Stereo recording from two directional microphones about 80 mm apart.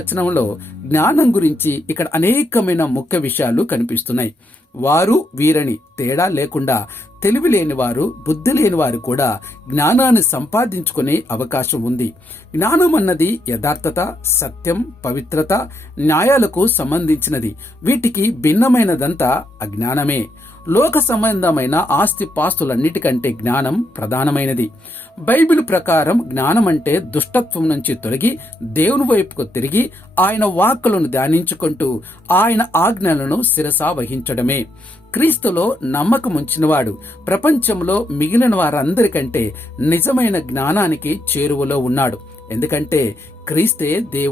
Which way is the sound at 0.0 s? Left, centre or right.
Left.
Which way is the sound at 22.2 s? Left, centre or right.
Left.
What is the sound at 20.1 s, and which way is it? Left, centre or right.
Speech, left.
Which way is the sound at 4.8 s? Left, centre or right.
Left.